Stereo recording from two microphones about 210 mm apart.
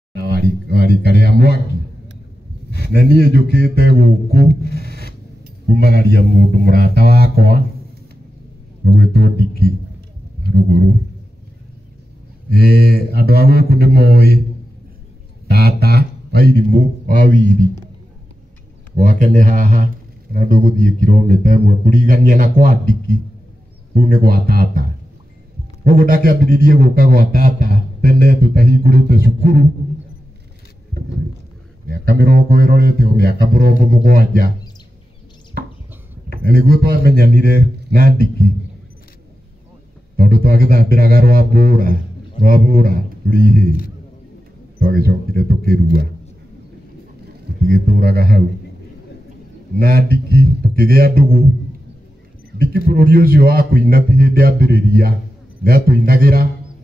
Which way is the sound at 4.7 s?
50° right (ahead or behind).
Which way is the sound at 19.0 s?
40° right (ahead or behind).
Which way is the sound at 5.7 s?
50° right (ahead or behind).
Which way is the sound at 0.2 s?
50° right (ahead or behind).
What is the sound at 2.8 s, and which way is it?
Speech, 50° right (ahead or behind).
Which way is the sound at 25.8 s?
45° right (ahead or behind).